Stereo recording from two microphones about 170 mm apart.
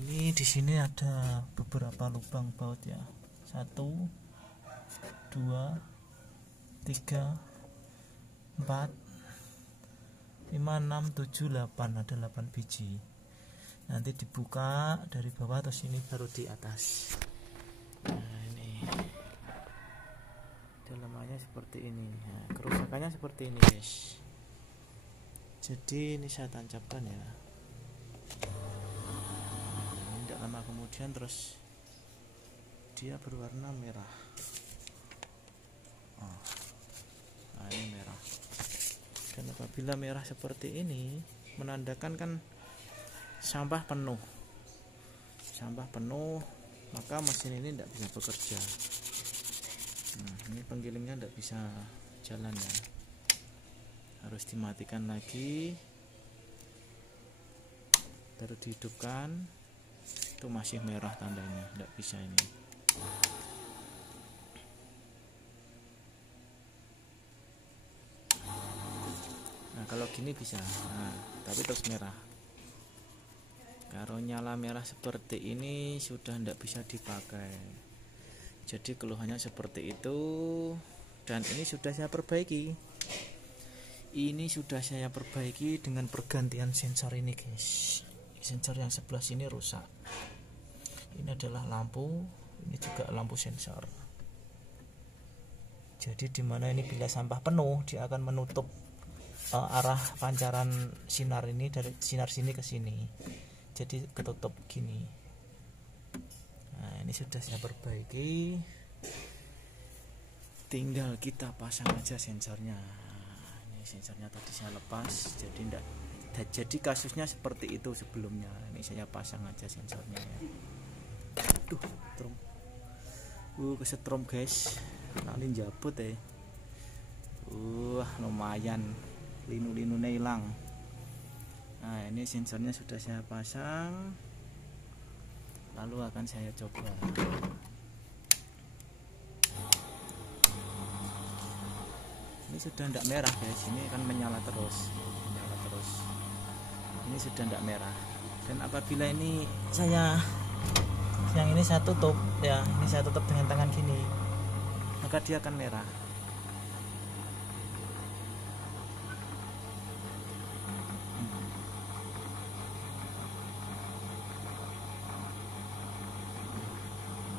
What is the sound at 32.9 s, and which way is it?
Speech, 15° right (ahead or behind).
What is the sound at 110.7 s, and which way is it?
Speech, centre (ahead or behind).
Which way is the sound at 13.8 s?
15° right (ahead or behind).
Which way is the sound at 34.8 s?
65° right (ahead or behind).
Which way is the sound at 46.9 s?
5° right (ahead or behind).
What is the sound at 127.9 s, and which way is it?
Speech, centre (ahead or behind).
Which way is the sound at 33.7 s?
30° right (ahead or behind).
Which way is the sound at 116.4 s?
5° right (ahead or behind).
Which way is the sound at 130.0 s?
10° right (ahead or behind).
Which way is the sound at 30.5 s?
5° right (ahead or behind).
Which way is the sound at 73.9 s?
Centre (ahead or behind).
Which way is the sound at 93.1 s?
Centre (ahead or behind).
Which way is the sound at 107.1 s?
15° right (ahead or behind).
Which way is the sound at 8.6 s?
5° right (ahead or behind).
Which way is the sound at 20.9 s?
15° left (ahead or behind).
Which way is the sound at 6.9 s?
Centre (ahead or behind).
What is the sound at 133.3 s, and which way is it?
Speech, 5° right (ahead or behind).